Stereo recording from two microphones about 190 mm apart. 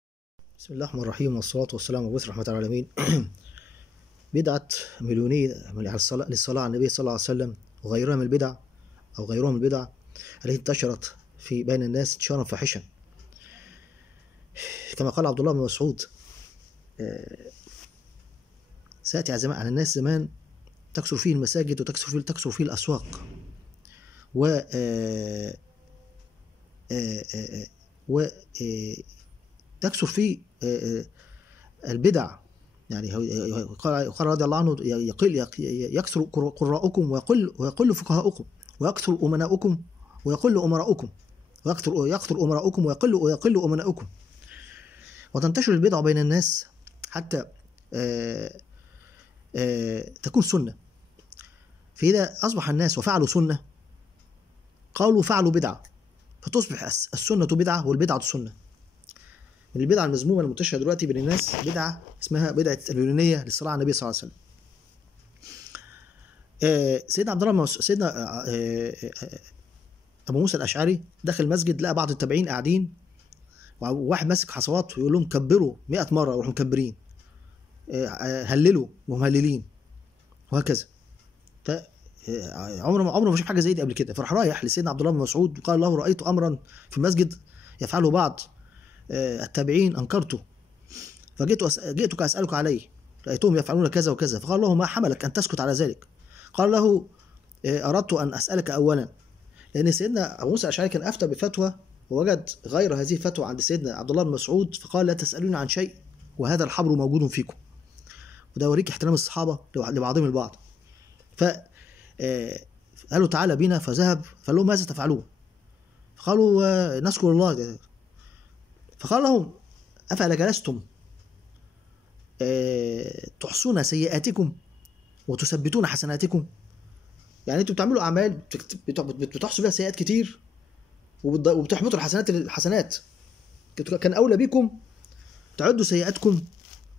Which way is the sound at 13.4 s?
10° right (ahead or behind).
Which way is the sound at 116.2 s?
15° right (ahead or behind).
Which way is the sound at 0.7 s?
15° right (ahead or behind).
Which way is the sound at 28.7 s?
65° right (ahead or behind).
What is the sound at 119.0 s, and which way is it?
Speech, 10° right (ahead or behind).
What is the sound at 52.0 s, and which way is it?
Speech, 15° right (ahead or behind).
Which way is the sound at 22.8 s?
15° right (ahead or behind).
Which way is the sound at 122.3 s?
10° right (ahead or behind).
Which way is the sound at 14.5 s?
15° right (ahead or behind).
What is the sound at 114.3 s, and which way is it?
Speech, 10° right (ahead or behind).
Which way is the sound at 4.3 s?
15° right (ahead or behind).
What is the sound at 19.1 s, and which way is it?
Speech, 15° right (ahead or behind).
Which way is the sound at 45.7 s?
15° right (ahead or behind).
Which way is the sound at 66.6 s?
10° right (ahead or behind).